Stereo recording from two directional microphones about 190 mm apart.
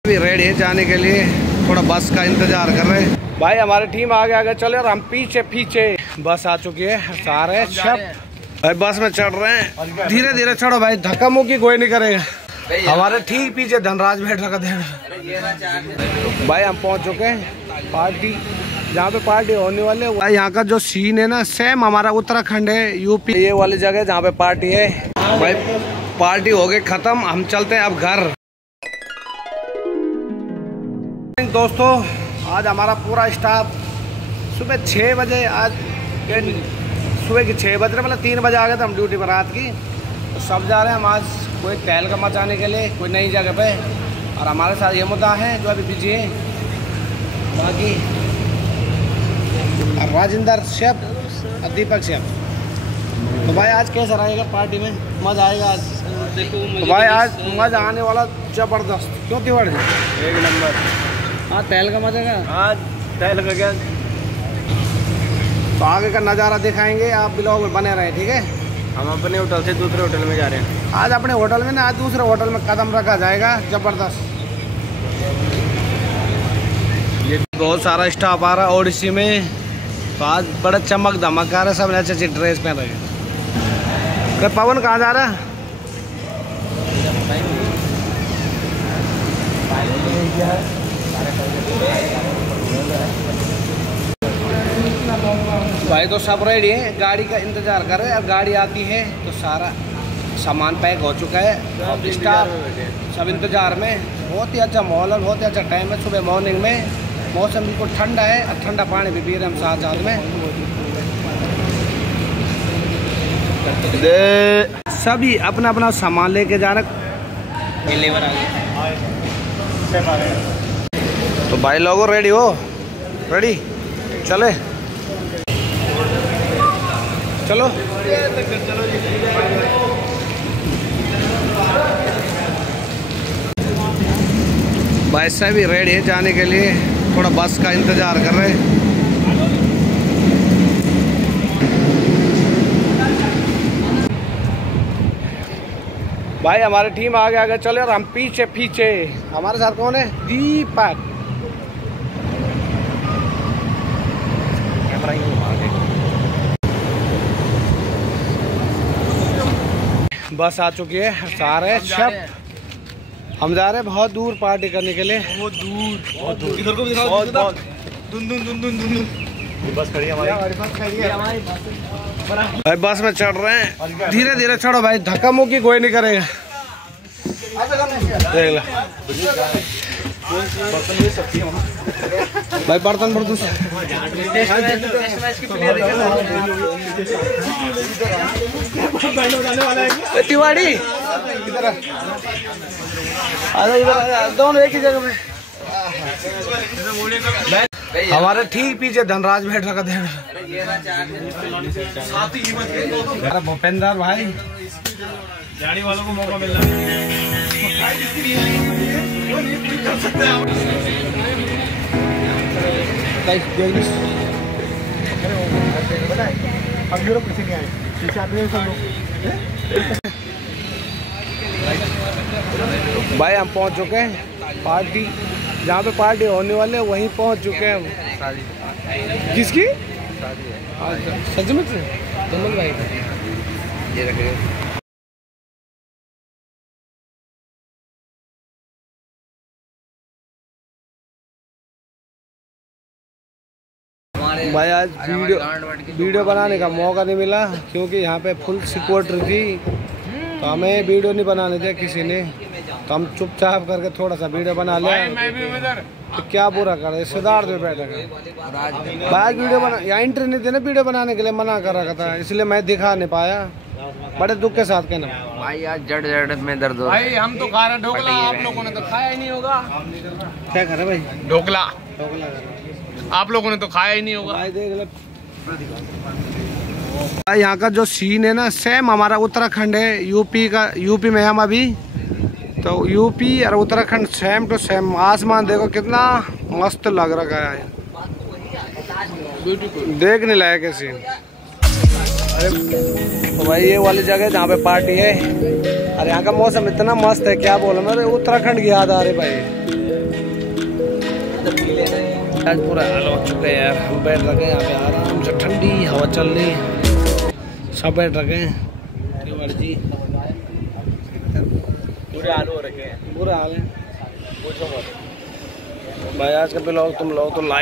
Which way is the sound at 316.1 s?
10° right (ahead or behind).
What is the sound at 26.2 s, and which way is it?
Speech, 5° right (ahead or behind).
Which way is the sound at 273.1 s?
Centre (ahead or behind).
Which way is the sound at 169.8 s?
15° right (ahead or behind).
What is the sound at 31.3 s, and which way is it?
Speech, 15° right (ahead or behind).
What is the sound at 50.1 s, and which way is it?
Speech, 25° left (ahead or behind).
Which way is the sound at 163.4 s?
15° right (ahead or behind).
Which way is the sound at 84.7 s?
10° right (ahead or behind).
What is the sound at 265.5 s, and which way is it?
Speech, centre (ahead or behind).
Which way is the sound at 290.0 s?
5° right (ahead or behind).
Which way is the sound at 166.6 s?
35° left (ahead or behind).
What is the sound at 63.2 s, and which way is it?
Speech, 10° right (ahead or behind).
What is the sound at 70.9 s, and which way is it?
Speech, 15° right (ahead or behind).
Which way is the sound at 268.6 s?
20° right (ahead or behind).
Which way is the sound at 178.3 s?
5° right (ahead or behind).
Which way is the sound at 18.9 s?
15° right (ahead or behind).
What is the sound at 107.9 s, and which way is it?
Speech, 20° right (ahead or behind).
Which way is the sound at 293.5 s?
15° right (ahead or behind).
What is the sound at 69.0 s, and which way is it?
Speech, 15° left (ahead or behind).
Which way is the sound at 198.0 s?
5° left (ahead or behind).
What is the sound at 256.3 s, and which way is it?
Speech, 20° right (ahead or behind).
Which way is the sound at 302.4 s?
5° right (ahead or behind).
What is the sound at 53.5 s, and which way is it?
Speech, 25° left (ahead or behind).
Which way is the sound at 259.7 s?
20° right (ahead or behind).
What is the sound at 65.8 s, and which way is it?
Speech, 15° right (ahead or behind).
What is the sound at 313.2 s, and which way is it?
Speech, 40° right (ahead or behind).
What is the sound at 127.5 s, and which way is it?
Speech, 15° right (ahead or behind).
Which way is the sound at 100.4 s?
20° right (ahead or behind).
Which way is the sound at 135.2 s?
10° right (ahead or behind).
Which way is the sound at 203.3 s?
30° left (ahead or behind).